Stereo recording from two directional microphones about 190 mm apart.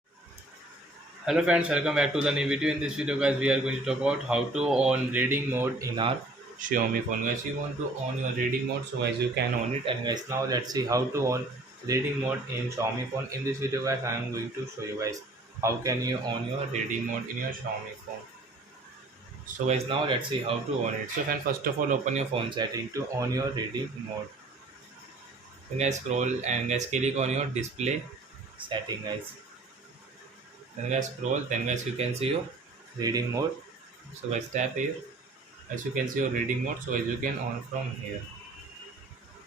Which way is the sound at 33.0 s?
20° right (ahead or behind).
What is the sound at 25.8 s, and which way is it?
Speech, 35° right (ahead or behind).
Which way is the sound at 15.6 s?
15° right (ahead or behind).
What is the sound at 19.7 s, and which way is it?
Speech, 25° right (ahead or behind).